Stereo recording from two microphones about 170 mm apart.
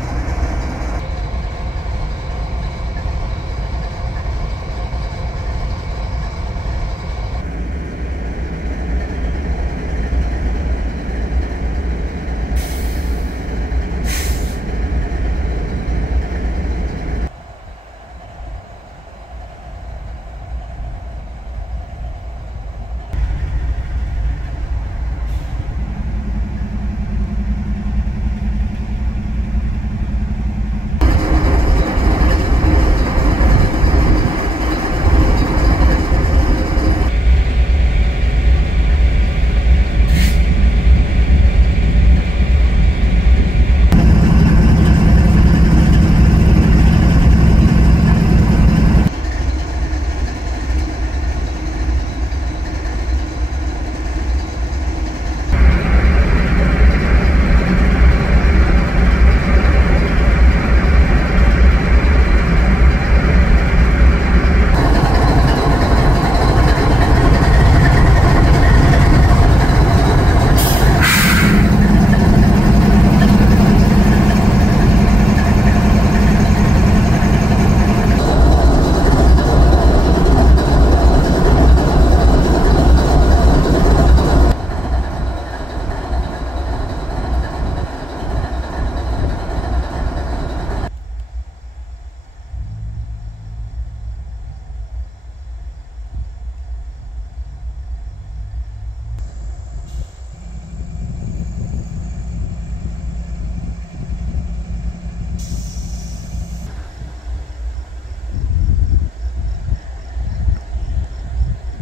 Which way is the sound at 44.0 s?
25° right (ahead or behind).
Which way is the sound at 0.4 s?
20° right (ahead or behind).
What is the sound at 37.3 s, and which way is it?
Vehicle, 60° right (ahead or behind).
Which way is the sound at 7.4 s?
60° right (ahead or behind).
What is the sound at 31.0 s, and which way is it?
Vehicle, 35° right (ahead or behind).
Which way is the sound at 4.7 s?
25° right (ahead or behind).